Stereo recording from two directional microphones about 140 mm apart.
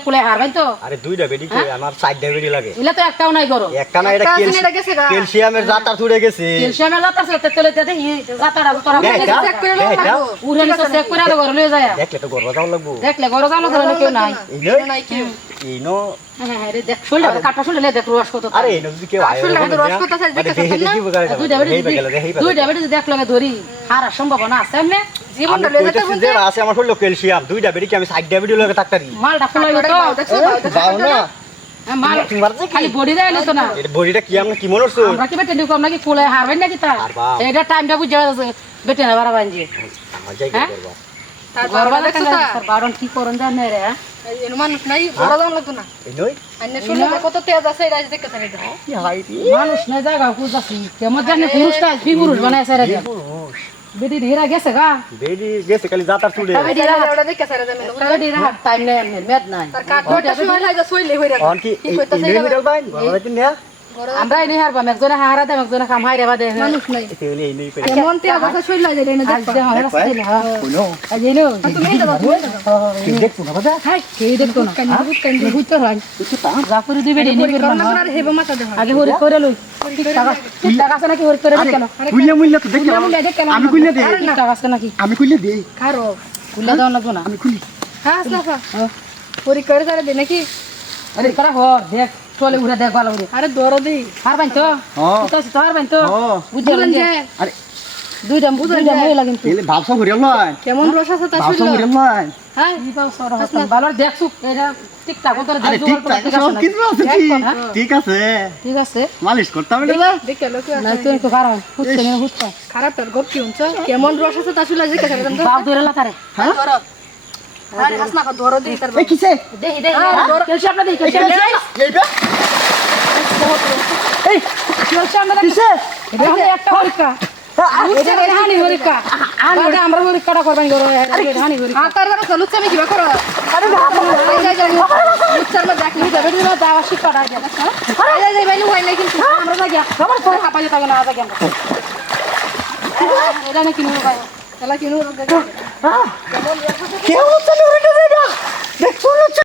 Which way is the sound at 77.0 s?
55° left (ahead or behind).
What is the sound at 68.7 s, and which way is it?
Speech, 30° left (ahead or behind).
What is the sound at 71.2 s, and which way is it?
Speech, 45° left (ahead or behind).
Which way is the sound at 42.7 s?
5° left (ahead or behind).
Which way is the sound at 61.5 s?
20° left (ahead or behind).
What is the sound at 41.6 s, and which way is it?
A woman's voice, 10° left (ahead or behind).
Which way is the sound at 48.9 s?
5° right (ahead or behind).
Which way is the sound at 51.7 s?
15° left (ahead or behind).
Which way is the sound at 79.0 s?
15° left (ahead or behind).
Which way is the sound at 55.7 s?
10° left (ahead or behind).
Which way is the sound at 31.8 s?
10° left (ahead or behind).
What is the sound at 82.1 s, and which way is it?
A man's voice, 10° right (ahead or behind).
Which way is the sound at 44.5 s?
25° left (ahead or behind).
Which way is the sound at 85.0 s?
5° right (ahead or behind).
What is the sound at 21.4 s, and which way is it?
Speech, 10° left (ahead or behind).